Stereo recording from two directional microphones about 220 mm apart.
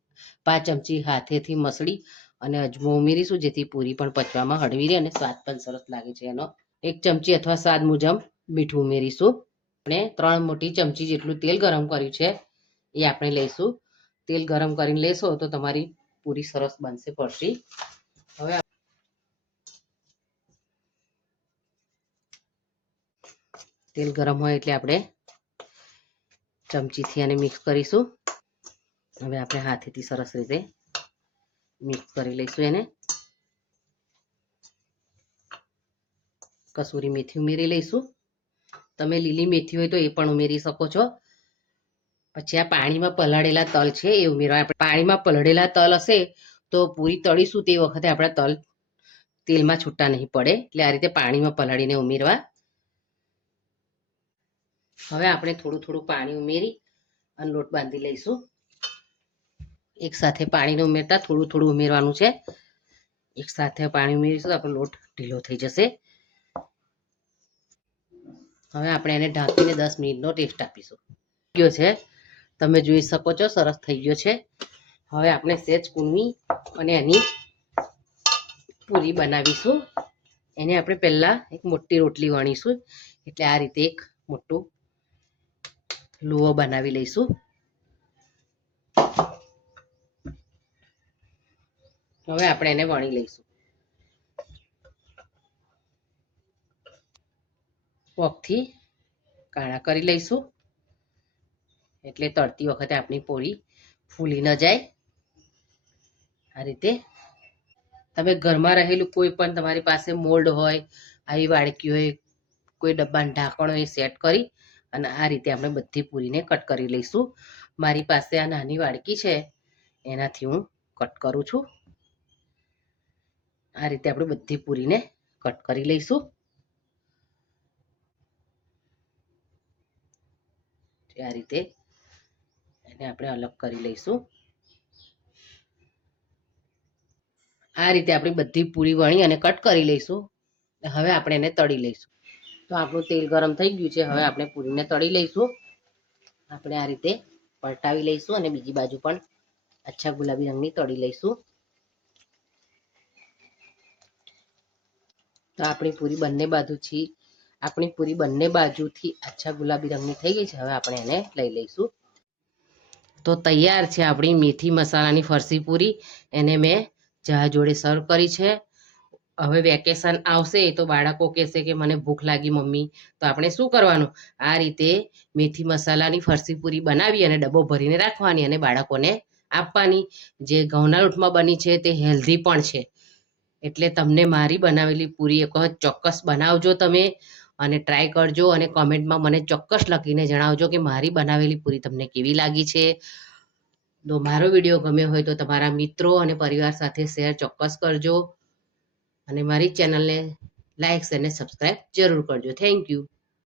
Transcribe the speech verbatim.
પાંચ ચમચી હાથેથી મસળી અને અજમો ઉમેરીશું, જેથી પૂરી પણ પચવામાં હળવી રહે અને સ્વાદ પણ સરસ લાગે છે એનો. એક ચમચી અથવા સ્વાદ મુજબ મીઠું ઉમેરીશું. આપણે ત્રણ મોટી ચમચી જેટલું તેલ ગરમ કર્યું છે એ આપણે લઈશું. તેલ ગરમ કરીને લેશો તો તમારી પૂરી સરસ બનશે પડશે. હવે તેલ ગરમ હોય એટલે આપણે ચમચીથી આને મિક્સ કરીશું. હવે આપણે હાથેથી સરસ રીતે મિક્સ કરી લઈશું એને. કસૂરી મેથી ઉમેરી લઈશું. તમે લીલી મેથી હોય તો એ પણ ઉમેરી શકો છો. પછી આ પાણીમાં પલાળેલા તલ છે એ ઉમેરવા. આપણે પાણીમાં પલળેલા તલ હશે તો પૂરી તળીશું તે વખતે આપણા તલ તેલમાં છૂટા નહીં પડે, એટલે આ રીતે પાણીમાં પલાળીને ઉમેરવા. હવે આપણે થોડું થોડું પાણી ઉમેરી અને લોટ બાંધી લઈશું. એક સાથે પાણીને ઉમેરતા થોડું થોડું ઉમેરવાનું છે. એક સાથે પાણી ઉમેરીશું તો આપણો લોટ ઢીલો થઈ જશે. હવે આપણે એને ઢાંકીને દસ મિનિટનો ટેસ્ટ આપીશું. ગયો છે, તમે જોઈ શકો છો સરસ થઈ ગયો છે. હવે આપણે સહેજ કૂણવી અને એની પૂરી બનાવીશું. એને આપણે પહેલાં એક મોટી રોટલી વણીશું, એટલે આ રીતે એક મોટું લુઓ બનાવી લઈશું. હવે આપણે એને વણી લઈશું. પોકથી કાણા કરી લઈશું, એટલે તળતી વખતે આપણી પૂરી ફૂલી ન જાય. આ રીતે તમે ઘરમાં રહેલું કોઈ પણ તમારી પાસે મોલ્ડ હોય, આવી વાડકી હોય, કોઈ ડબ્બાનું ઢાંકણ હોય સેટ કરી અને આ રીતે આપણે બધી પૂરીને કટ કરી લઈશું. મારી પાસે આ નાની વાડકી છે એનાથી હું કટ કરું છું. આ રીતે આપણે બધી પૂરીને કટ કરી લઈશું. આ રીતે એને આપણે અલગ કરી લઈશું. આ રીતે આપણે બધી પૂરી વણી અને કટ કરી લઈશું. હવે આપણે એને તળી લઈશું. તો આપણું તેલ ગરમ થઈ ગયું છે. હવે આપણે પૂરીને તળી લઈશું. આપણે આ રીતે પલટાવી લઈશું અને બીજી બાજુ પણ અચ્છા ગુલાબી રંગની તળી લઈશું. તો આપણી પૂરી બંને બાજુથી આપણી પૂરી બંને બાજુથી અચ્છા ગુલાબી રંગની થઈ ગઈ છે. હવે આપણે એને લઈ લઈશું. તો તૈયાર છે આપણી મેથી મસાલાની ફરસી પૂરી. એને મેં ચા જોડે સર્વ કરી છે. હવે વેકેશન આવશે તો બાળકો કહેશે કે મને ભૂખ લાગી મમ્મી, તો આપણે શું કરવાનું, આ રીતે મેથી મસાલાની ફરસી પૂરી બનાવી અને ડબ્બો ભરીને રાખવાની અને બાળકોને આપવાની. જે ઘઉંના લોટમાં બની છે તે હેલ્ધી પણ છે. એટલે તમને મારી બનાવેલી પૂરી એક વખત ચોક્કસ બનાવજો તમે અને ટ્રાય કરજો અને કોમેન્ટમાં મને ચોક્કસ લખીને જણાવજો કે મારી બનાવેલી પૂરી તમને કેવી લાગી છે. તો મારો વિડીયો ગમ્યો હોય તો તમારા મિત્રો અને પરિવાર સાથે શેર ચોક્કસ કરજો અને મારી ચેનલને લાઇક અને સબસ્ક્રાઈબ જરૂર કરજો. Thank you.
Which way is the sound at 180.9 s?
50° right (ahead or behind).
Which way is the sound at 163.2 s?
55° right (ahead or behind).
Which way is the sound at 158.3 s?
20° left (ahead or behind).